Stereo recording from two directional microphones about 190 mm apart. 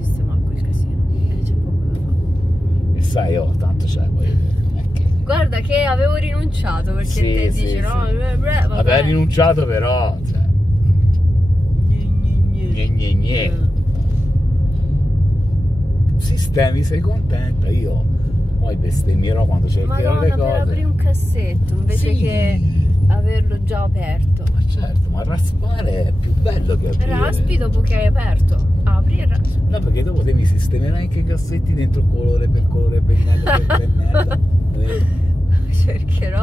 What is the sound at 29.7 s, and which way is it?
Speech, 20° left (ahead or behind).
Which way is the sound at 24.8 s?
25° left (ahead or behind).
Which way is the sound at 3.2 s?
25° left (ahead or behind).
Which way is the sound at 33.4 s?
10° right (ahead or behind).